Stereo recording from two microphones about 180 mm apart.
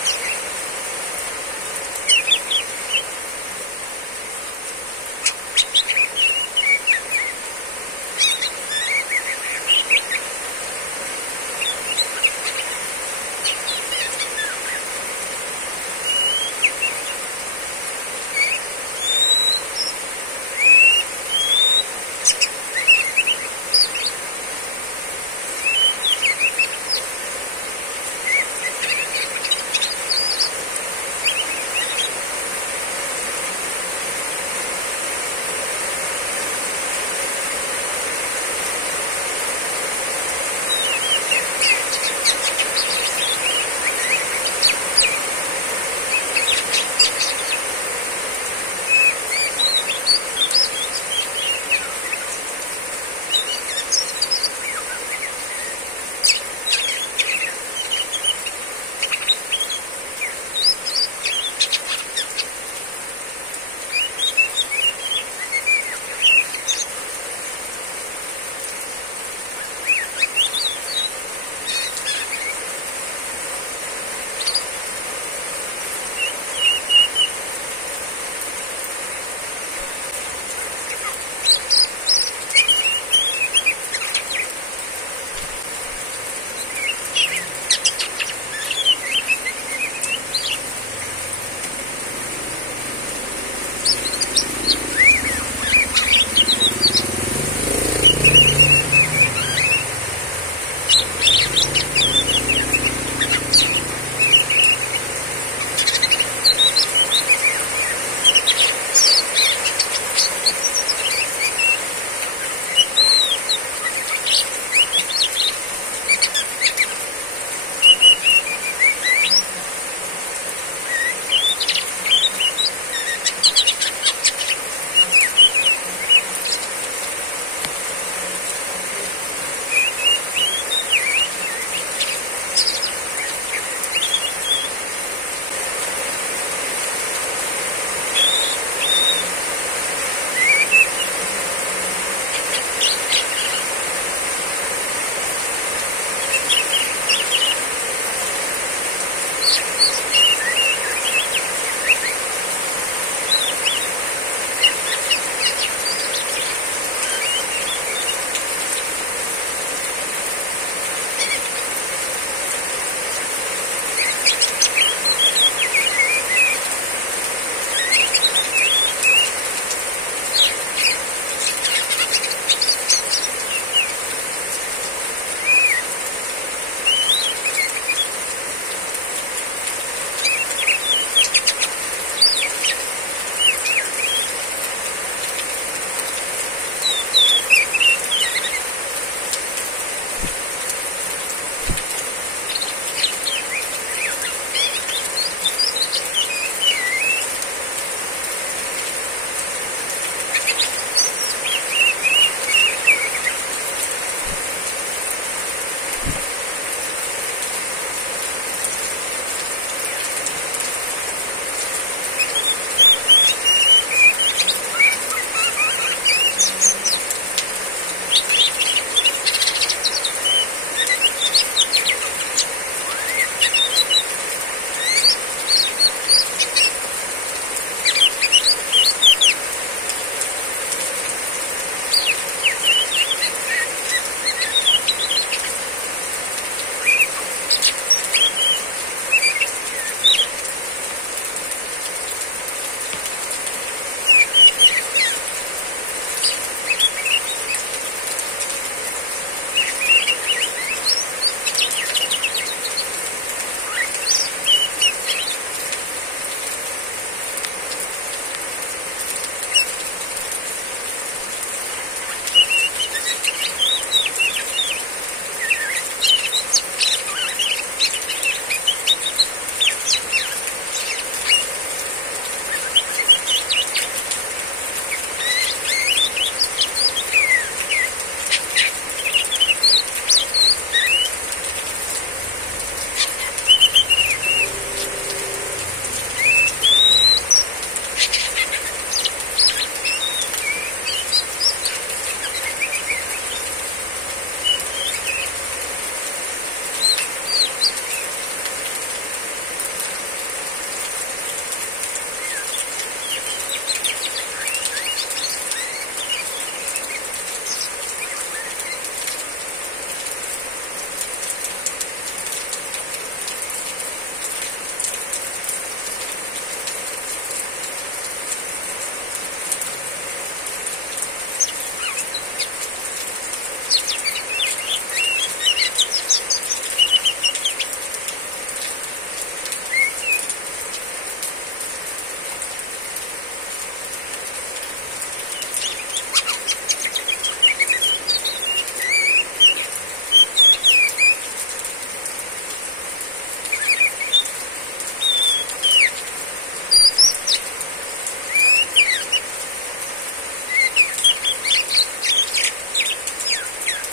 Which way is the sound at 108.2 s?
25° left (ahead or behind).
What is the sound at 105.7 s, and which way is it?
Chirp, 20° left (ahead or behind).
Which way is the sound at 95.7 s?
20° left (ahead or behind).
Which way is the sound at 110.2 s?
30° left (ahead or behind).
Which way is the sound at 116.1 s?
25° left (ahead or behind).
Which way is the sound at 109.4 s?
25° left (ahead or behind).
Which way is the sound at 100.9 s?
25° left (ahead or behind).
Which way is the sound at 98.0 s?
20° left (ahead or behind).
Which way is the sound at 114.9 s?
25° left (ahead or behind).